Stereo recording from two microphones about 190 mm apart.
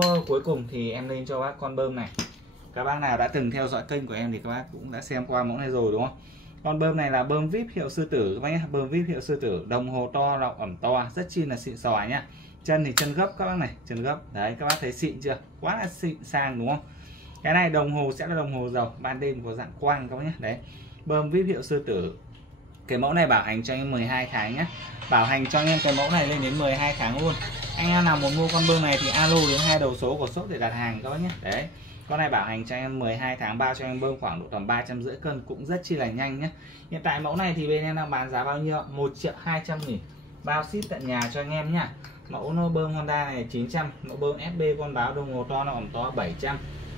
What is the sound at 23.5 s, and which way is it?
Speech, 55° right (ahead or behind).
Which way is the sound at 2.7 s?
40° right (ahead or behind).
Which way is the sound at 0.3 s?
25° right (ahead or behind).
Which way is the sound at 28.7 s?
30° right (ahead or behind).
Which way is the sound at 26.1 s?
30° right (ahead or behind).